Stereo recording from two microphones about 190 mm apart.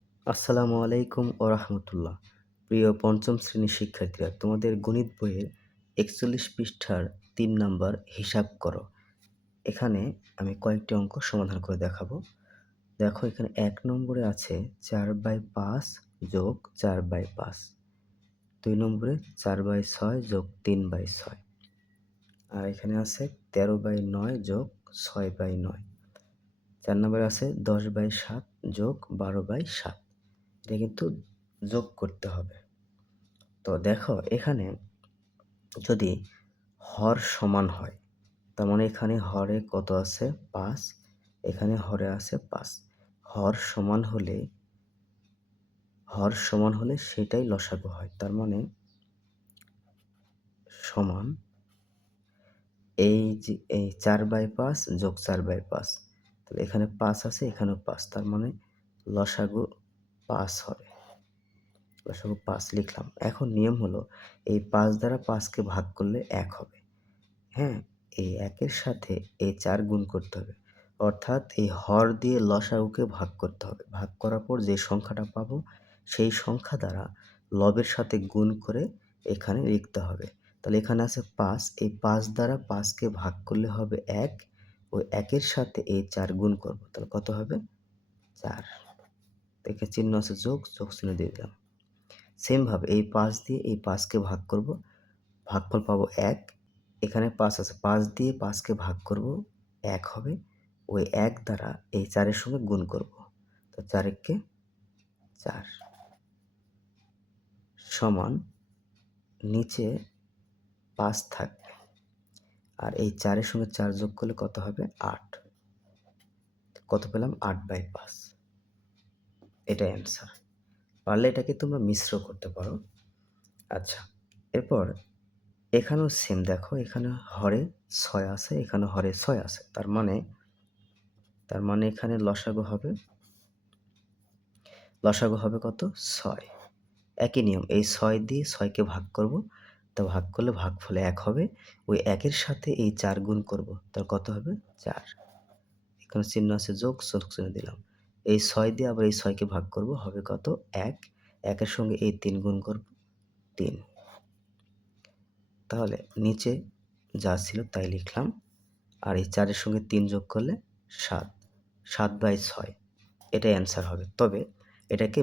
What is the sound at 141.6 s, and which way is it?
Speech, centre (ahead or behind).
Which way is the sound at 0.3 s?
10° left (ahead or behind).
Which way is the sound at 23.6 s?
15° left (ahead or behind).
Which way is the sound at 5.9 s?
5° right (ahead or behind).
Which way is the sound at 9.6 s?
10° left (ahead or behind).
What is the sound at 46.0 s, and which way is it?
Speech, 15° left (ahead or behind).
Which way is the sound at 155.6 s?
Centre (ahead or behind).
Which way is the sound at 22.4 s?
15° left (ahead or behind).